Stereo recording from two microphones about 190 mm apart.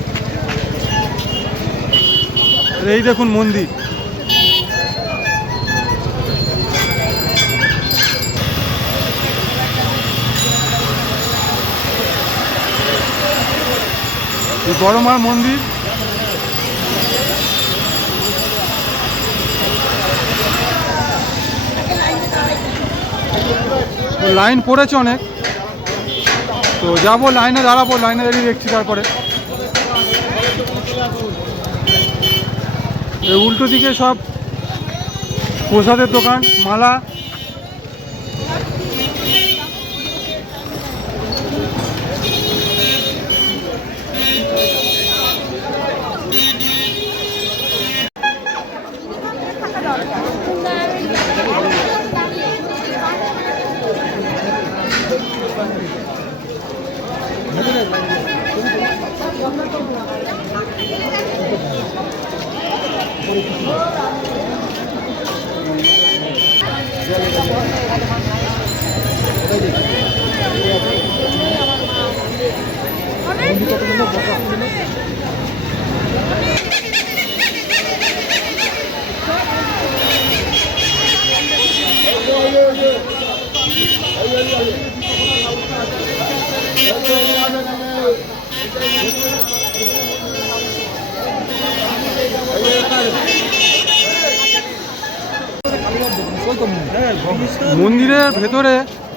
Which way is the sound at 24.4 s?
5° left (ahead or behind).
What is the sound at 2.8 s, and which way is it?
Speech, centre (ahead or behind).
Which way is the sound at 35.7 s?
10° left (ahead or behind).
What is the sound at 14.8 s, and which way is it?
Speech, 5° right (ahead or behind).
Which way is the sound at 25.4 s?
55° right (ahead or behind).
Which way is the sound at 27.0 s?
5° left (ahead or behind).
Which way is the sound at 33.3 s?
10° left (ahead or behind).